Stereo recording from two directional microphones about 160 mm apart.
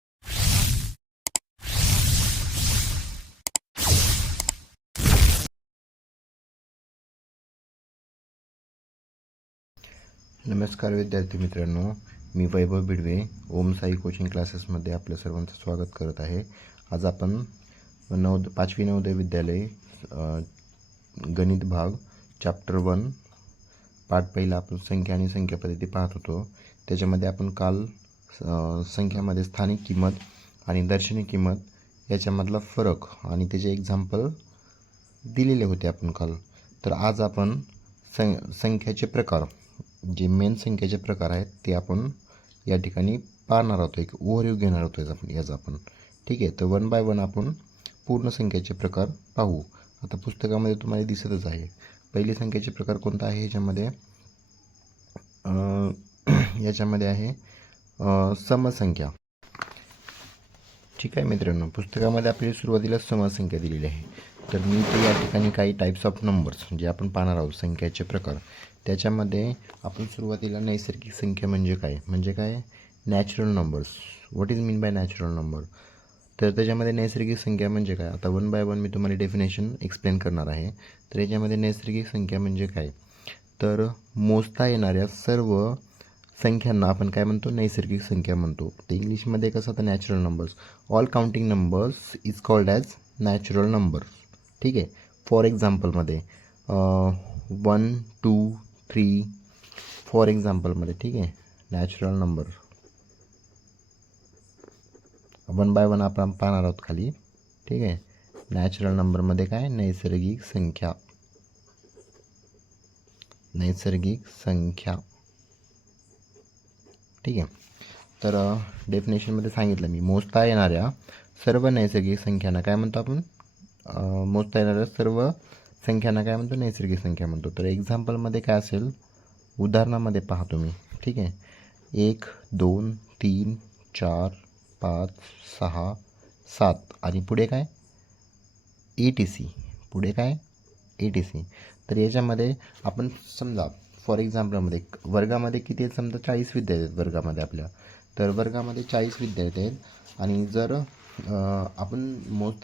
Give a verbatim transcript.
नमस्कार विद्यार्थी मित्रांनो, मी वैभव बिडवे ओम साई कोचिंग क्लासेसमध्ये आपल्या सर्वांचं स्वागत करत आहे। आज आपण नव पाचवी नवोदय विद्यालय गणित भाग चॅप्टर वन पाठ पहिला आपण संख्या आणि संख्या पद्धती पाहत होतो। त्याच्यामध्ये आपण काल संख्यामध्ये स्थानिक किंमत आणि दर्शनी किंमत याच्यामधला फरक आणि त्याचे एक्झाम्पल दिलेले होते आपण काल। तर आज आपण सं संख्याचे प्रकार जे मेन संख्येचे प्रकार आहेत ते आपण या ठिकाणी पाहणार आहोत, एक ओव्हरव्ह्यू घेणार आहोत आपण याचा आपण ठीक आहे। तर वन बाय वन आपण पूर्ण संख्येचे प्रकार पाहू। आता पुस्तकामध्ये तुम्हाला दिसतच आहे पहिली संख्येचे प्रकार कोणता आहे, याच्यामध्ये याच्यामध्ये आहे समसंख्या। ठीक आहे मित्रांनो, पुस्तकामध्ये आपल्याला सुरुवातीला समसंख्या दिलेली आहे। तर मी ते या ठिकाणी काही टाइप्स ऑफ नंबर्स जे आपण पाहणार आहोत संख्याचे प्रकार, त्याच्यामध्ये आपण सुरुवातीला नैसर्गिक संख्या म्हणजे काय म्हणजे काय natural numbers, what is mean by natural number. तर त्याच्यामध्ये नैसर्गिक संख्या म्हणजे काय, आता वन बाय वन मी तुम्हाला डेफिनेशन एक्सप्लेन करणार आहे। तर याच्यामध्ये नैसर्गिक संख्या म्हणजे काय, तर मोजता येणाऱ्या सर्व संख्यांना आपण काय म्हणतो नैसर्गिक संख्या म्हणतो। ते इंग्लिशमध्ये कसं तर natural numbers, all counting numbers is called as natural number. ठीक आहे, for एक्झाम्पलमध्ये one two three for एक्झाम्पलमध्ये ठीक आहे natural number one by one आपण पाहणार आहोत खाली। ठीक आहे, नॅचरल नंबरमध्ये काय नैसर्गिक संख्या, नैसर्गिक संख्या ठीक आहे। तर डेफिनेशनमध्ये सांगितलं मी, मोजता येणाऱ्या सर्व नैसर्गिक संख्यांना काय म्हणतो आपण, मोजता येणाऱ्या सर्व संख्यांना काय म्हणतो नैसर्गिक संख्या म्हणतो। तर एक्झाम्पलमध्ये काय असेल, उदाहरणामध्ये पहा तुम्ही ठीक आहे, एक दोन तीन चार पाच सहा सात आणि पुढे काय ए टी सी, पुढे काय ए टी सी। तर याच्यामध्ये आपण समजा फॉर एक्झाम्पलमध्ये वर्गामध्ये किती आहेत, समजा चाळीस विद्यार्थी आहेत वर्गामध्ये आपल्या। तर वर्गामध्ये चाळीस विद्यार्थी आहेत आणि जर आपण मोज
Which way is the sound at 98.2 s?
10° right (ahead or behind).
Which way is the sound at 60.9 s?
10° right (ahead or behind).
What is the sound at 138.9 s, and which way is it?
Speech, centre (ahead or behind).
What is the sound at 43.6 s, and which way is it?
Speech, 20° right (ahead or behind).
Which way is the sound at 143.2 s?
25° right (ahead or behind).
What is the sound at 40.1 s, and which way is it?
Speech, 30° right (ahead or behind).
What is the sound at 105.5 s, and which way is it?
Speech, 15° right (ahead or behind).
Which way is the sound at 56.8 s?
20° right (ahead or behind).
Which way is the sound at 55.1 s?
10° right (ahead or behind).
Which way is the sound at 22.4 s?
15° right (ahead or behind).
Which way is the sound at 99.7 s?
15° right (ahead or behind).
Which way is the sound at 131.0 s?
10° right (ahead or behind).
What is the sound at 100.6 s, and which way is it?
Speech, 10° right (ahead or behind).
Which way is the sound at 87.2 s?
15° right (ahead or behind).